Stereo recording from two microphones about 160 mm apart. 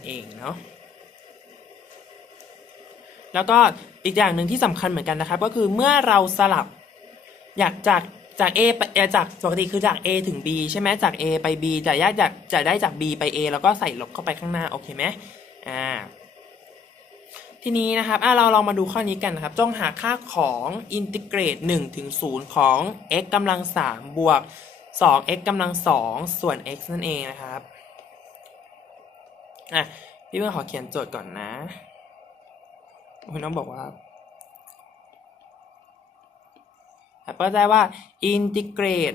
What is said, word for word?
เองเนาะแล้วก็อีกอย่างหนึ่งที่สำคัญเหมือนกันนะครับก็คือเมื่อเราสลับอยากจากจาก A จากปกติคือจาก A ถึง B ใช่ไหมจาก A ไป B แต่ยากจากจะได้จาก B ไป A แล้วก็ใส่ลบเข้าไปข้างหน้าโอเคไหมอ่าทีนี้นะครับอ่ะเราลองมาดูข้อนี้กันนะครับจงหาค่าของอินทิเกรตหนึ่งถึงศูนย์ของ x กำลังสามบวกสอง x กำลังสองส่วน x นั่นเองนะครับอ่ะพี่เพื่อนขอเขียนโจทย์ก่อนนะคุณน้องบอกว่าก็ได้ว่าอินทิเกรต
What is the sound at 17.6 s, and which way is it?
A woman's voice, 10° right (ahead or behind).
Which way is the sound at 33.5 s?
25° left (ahead or behind).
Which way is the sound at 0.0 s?
10° right (ahead or behind).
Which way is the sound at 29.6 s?
10° right (ahead or behind).